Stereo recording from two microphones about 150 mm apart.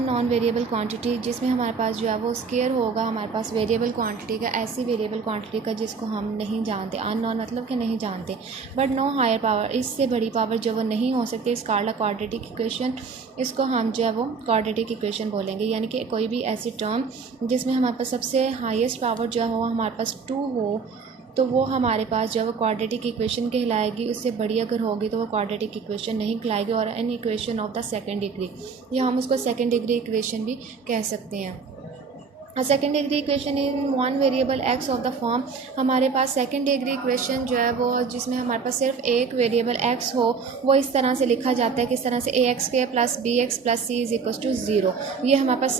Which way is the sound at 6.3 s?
45° right (ahead or behind).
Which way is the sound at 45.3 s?
45° right (ahead or behind).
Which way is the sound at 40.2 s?
35° right (ahead or behind).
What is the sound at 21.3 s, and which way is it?
A woman's voice, 45° right (ahead or behind).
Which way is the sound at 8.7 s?
45° right (ahead or behind).